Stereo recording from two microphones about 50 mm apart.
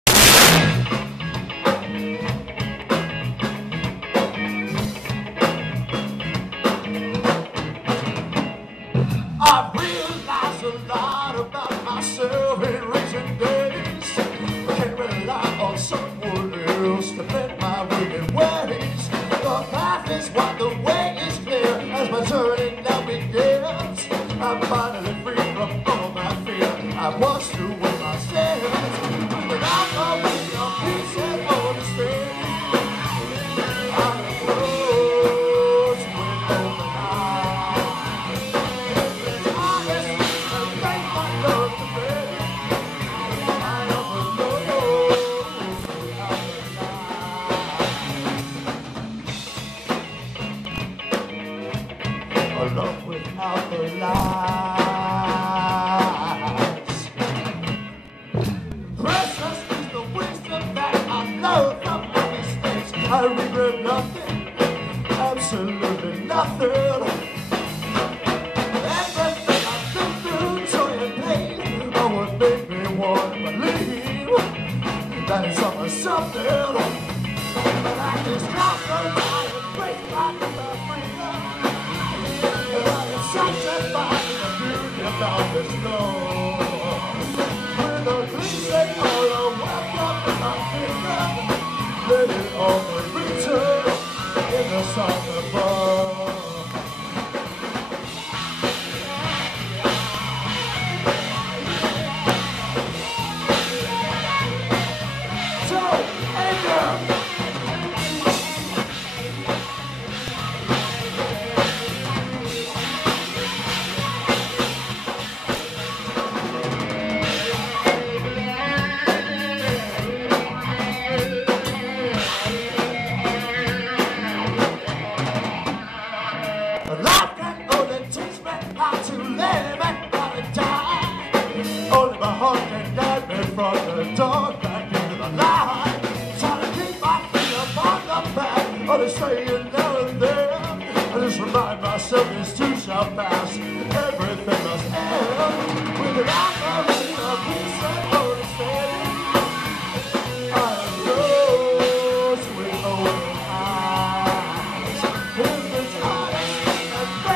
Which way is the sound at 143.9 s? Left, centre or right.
Centre.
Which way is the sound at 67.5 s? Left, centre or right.
Centre.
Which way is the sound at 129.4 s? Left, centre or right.
Right.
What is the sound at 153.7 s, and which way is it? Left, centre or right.
Music, right.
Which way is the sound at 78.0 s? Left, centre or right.
Centre.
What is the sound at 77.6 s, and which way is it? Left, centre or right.
Music, centre.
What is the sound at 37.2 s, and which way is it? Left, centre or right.
Music, right.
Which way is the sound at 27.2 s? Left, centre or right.
Right.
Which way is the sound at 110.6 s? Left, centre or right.
Centre.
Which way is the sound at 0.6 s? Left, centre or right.
Centre.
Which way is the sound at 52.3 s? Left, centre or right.
Centre.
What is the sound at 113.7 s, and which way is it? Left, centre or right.
Music, centre.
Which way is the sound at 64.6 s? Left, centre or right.
Centre.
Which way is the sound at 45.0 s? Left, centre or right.
Centre.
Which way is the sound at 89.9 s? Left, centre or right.
Centre.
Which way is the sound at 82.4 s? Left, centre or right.
Centre.